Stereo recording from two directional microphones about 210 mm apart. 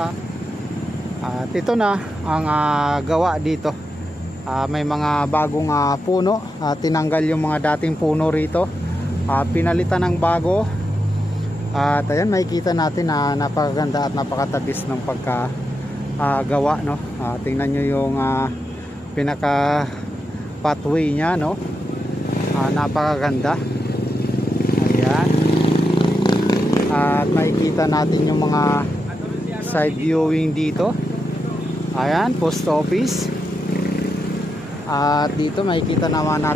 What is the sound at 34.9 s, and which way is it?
Speech, 20° left (ahead or behind).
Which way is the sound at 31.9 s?
Centre (ahead or behind).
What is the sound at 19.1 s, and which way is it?
Speech, 5° left (ahead or behind).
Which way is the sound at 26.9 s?
10° left (ahead or behind).